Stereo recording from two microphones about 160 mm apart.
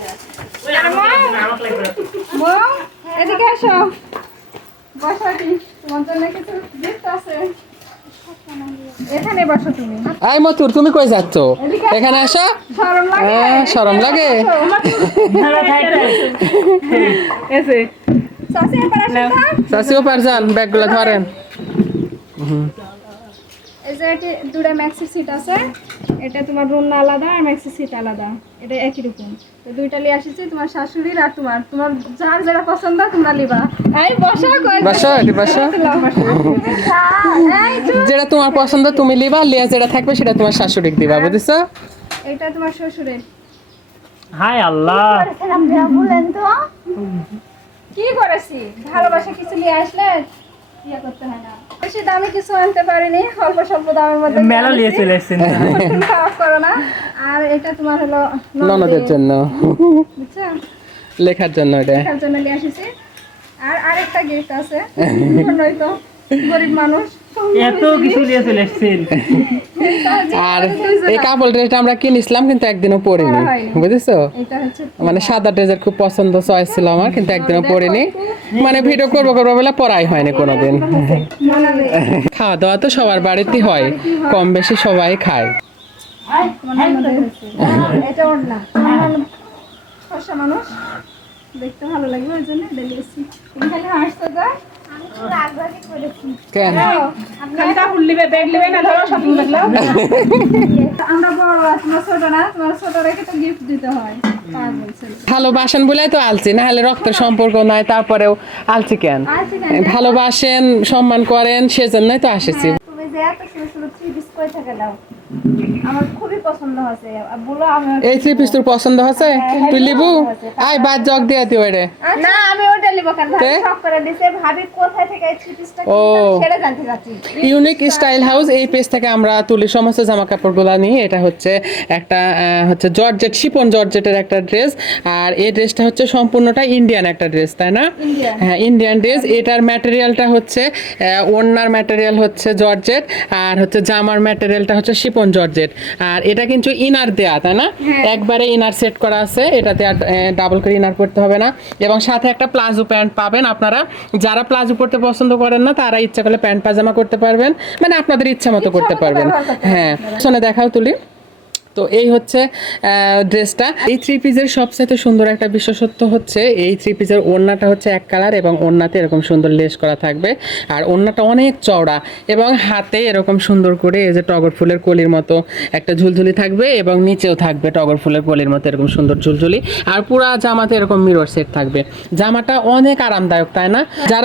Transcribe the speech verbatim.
এদিকে আসো, বসাটি তোমার জন্য কিছু গিফট আছে। এখানে বসো তুমি। আই মতুর, তুমি কই যাচ্ছ? এখানে আসো। শরম লাগে? শরম লাগে? এসে চাচি পার আসেন। চাচিও পার যান, ব্যাগগুলো ধরেন। হুম, এই যে এটি দুটো ম্যাক্সি সিট আছে। এটা তোমার রুম আলাদা আর ম্যাক্সি সিট আলাদা, এটা একই রকম। তো দুইটা নিয়ে আসিছি, তোমার শাশুড়ির আর তোমার তোমার যার যেটা পছন্দ তোমরা নিবা। এই বসো, কই বসো, এটি বসো। যেটা তোমার পছন্দ তুমি নিবা, লিয়া যেটা থাকবে সেটা তোমার শাশুড়িকে দিবা, বুঝছো? এটা তোমার শ্বশুরের। হায় আল্লাহ, সালাম দেয়া বলেন তো। কি করেছি? ভালোবাসা কিছু নিয়ে আসলে ইয়া করতে হয় না। বেশি দামি কিছু আনতে পারিনি, অল্প স্বল্প দামের মধ্যে মেলা নিয়ে চলে এসেছেন। খারাপ করো না। আর এটা তোমার হলো ননদের জন্য, বুঝছো? লেখার জন্য, এটা লেখার জন্য নিয়ে আসিছি। আর আরেকটা গিফট আছে, নয়তো গরিব মানুষ এত কিছু নিয়ে চলে এসেছেন। আর এই কাপড় ড্রেসটা আমরা কিনেছিলাম কিন্তু একদিনও পরিনি, বুঝেছো? মানে সাদা ড্রেসের খুব পছন্দ, চয়েস ছিল আমার, কিন্তু একদিনও পরিনি। মানে ভিডিও করবো করবো বলে পরাই হয়নি কোনোদিন। খাওয়া দাওয়া তো সবার বাড়িতে হয়, কম বেশি সবাই খায়। মানুষ দেখতে ভালো লাগবে, ওই জন্য দেখেছি। আসতে যায় ভালোবাসেন বলে তো আলছি, না হলে রক্তের সম্পর্ক নাই, তারপরেও আলছি কেন? ভালোবাসেন, সম্মান করেন, সেজন্যই তো আসেছি। আমার খুবই পছন্দ হয়েছে, বলো আমি এই থ্রি পিস তোর পছন্দ হয়েছে? তুই লিবু? আই বাদ জগ দিয়া দিও রে। না আমি ওটা লিব কেন? ভাবি শক করে দিছে, ভাবি কোথায় থেকে এই থ্রি পিসটা কিনছে সেটা জানতে যাচ্ছি। ইউনিক স্টাইল হাউস, এই পেজ থেকে আমরা তুলি সমস্ত জামা কাপড়গুলো নিই। এটা হচ্ছে একটা হচ্ছে জর্জেট, শিপন জর্জেটের একটা ড্রেস। আর এই ড্রেসটা হচ্ছে সম্পূর্ণটা ইন্ডিয়ান একটা ড্রেস, তাই না? হ্যাঁ, ইন্ডিয়ান ড্রেস। এটার ম্যাটেরিয়ালটা হচ্ছে ওড়নার ম্যাটেরিয়াল হচ্ছে জর্জেট, আর হচ্ছে জামার ম্যাটেরিয়ালটা হচ্ছে শিপন জর্জেট। আর এটা কিন্তু ইনার দেয়া, তাই না? একবারে ইনার সেট করা আছে, এটাতে আর ডাবল করে ইনার করতে হবে না। এবং সাথে একটা প্লাজো প্যান্ট পাবেন আপনারা। যারা প্লাজো পরতে পছন্দ করেন না, তারা ইচ্ছা করলে প্যান্ট পাজামা করতে পারবেন, মানে আপনাদের ইচ্ছা মতো করতে পারবেন। হ্যাঁ, শোনে দেখাও তুলি। তো এই হচ্ছে ড্রেসটা। এই থ্রি পিসের সবচেয়ে সুন্দর একটা বিশেষত্ব হচ্ছে এই থ্রি পিসের ওড়নাটা হচ্ছে এক কালার, এবং ওড়নাতে এরকম সুন্দর লেস করা থাকবে। আর ওড়নাটা অনেক চওড়া, এবং হাতে এরকম সুন্দর করে এই যে টগর ফুলের কলির মতো একটা ঝুলঝুলি থাকবে, এবং নিচেও থাকবে টগর ফুলের কলির মতো এরকম সুন্দর ঝুলঝুলি। আর পুরা জামাতে এরকম মিরর সেট থাকবে। জামাটা অনেক আরামদায়ক, তাই না? যারা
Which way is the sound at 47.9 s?
25° right (ahead or behind).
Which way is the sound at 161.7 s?
30° right (ahead or behind).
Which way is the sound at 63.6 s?
20° right (ahead or behind).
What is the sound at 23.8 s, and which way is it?
Speech, 20° right (ahead or behind).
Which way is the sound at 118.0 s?
25° right (ahead or behind).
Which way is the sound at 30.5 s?
20° right (ahead or behind).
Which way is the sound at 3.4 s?
35° right (ahead or behind).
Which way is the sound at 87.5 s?
25° right (ahead or behind).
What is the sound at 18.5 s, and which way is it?
Speech, 20° right (ahead or behind).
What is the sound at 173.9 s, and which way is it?
Speech, 50° right (ahead or behind).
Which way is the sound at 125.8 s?
35° right (ahead or behind).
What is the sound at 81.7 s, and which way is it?
Speech, 35° right (ahead or behind).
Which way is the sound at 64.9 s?
35° right (ahead or behind).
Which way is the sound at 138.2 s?
30° right (ahead or behind).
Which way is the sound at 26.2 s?
55° right (ahead or behind).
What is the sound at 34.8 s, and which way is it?
Speech, 15° right (ahead or behind).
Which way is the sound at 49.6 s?
25° right (ahead or behind).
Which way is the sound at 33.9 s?
45° right (ahead or behind).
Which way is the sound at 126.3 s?
20° right (ahead or behind).